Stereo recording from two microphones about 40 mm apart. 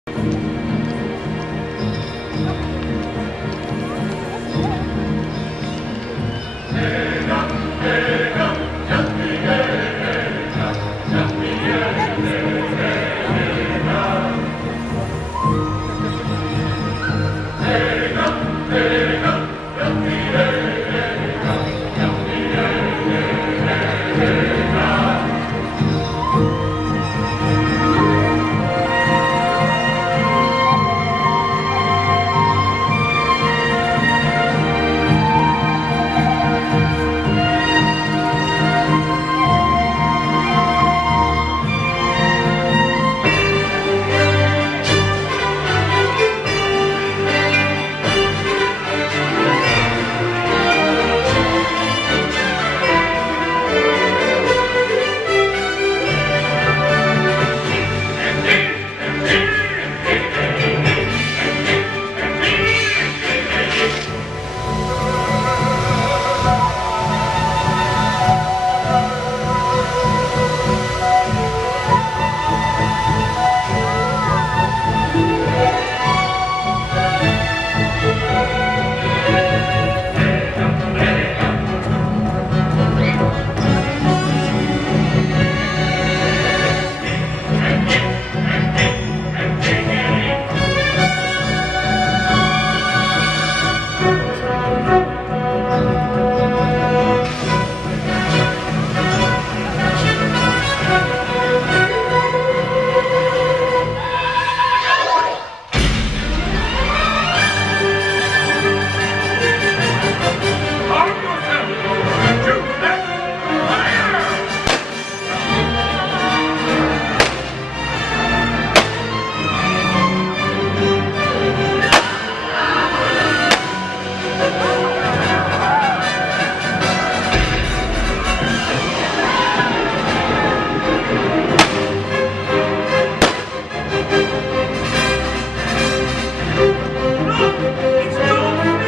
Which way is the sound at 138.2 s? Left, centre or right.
Centre.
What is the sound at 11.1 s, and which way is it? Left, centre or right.
Music, right.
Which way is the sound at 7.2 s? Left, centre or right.
Right.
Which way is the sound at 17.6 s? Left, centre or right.
Right.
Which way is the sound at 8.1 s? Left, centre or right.
Centre.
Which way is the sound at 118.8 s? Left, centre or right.
Centre.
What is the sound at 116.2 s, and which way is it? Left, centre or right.
Music, centre.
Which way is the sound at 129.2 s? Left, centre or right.
Right.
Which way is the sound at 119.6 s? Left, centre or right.
Centre.